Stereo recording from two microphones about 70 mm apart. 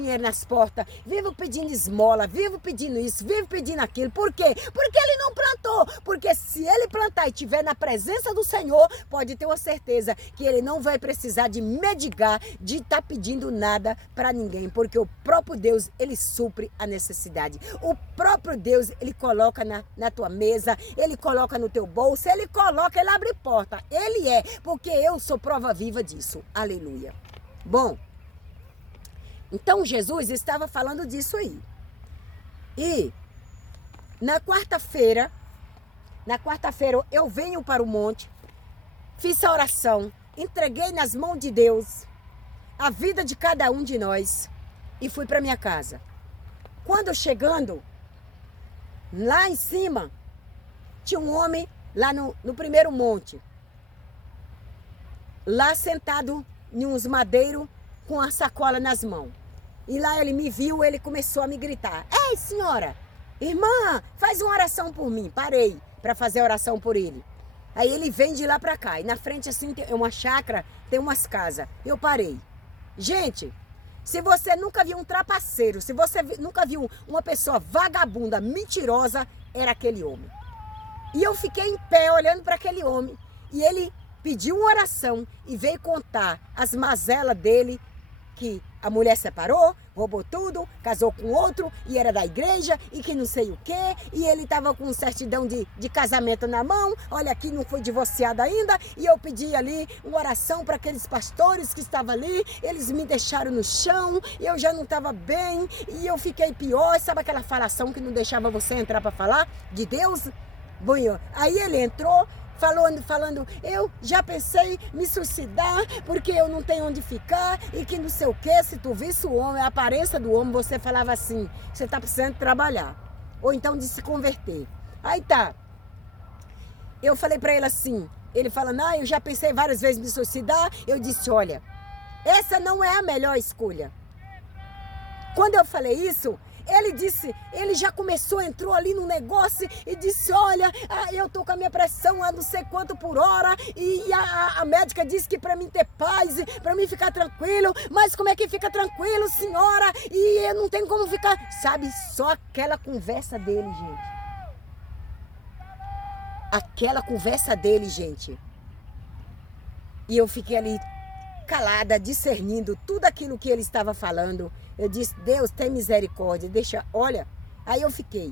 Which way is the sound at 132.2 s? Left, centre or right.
Right.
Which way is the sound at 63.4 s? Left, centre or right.
Right.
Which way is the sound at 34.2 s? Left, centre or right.
Right.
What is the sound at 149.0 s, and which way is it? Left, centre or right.
A woman's voice, right.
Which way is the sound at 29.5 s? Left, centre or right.
Right.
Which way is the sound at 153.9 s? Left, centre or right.
Centre.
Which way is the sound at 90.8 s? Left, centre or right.
Right.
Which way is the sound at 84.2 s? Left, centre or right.
Right.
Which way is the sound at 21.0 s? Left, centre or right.
Right.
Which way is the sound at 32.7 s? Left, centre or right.
Right.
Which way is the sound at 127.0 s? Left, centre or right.
Right.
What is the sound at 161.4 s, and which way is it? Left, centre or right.
A woman's voice, right.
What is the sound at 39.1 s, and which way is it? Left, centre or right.
Speech, right.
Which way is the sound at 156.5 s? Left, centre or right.
Right.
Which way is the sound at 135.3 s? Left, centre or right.
Right.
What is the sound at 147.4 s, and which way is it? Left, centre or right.
Speech, right.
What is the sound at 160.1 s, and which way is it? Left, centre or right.
A woman's voice, right.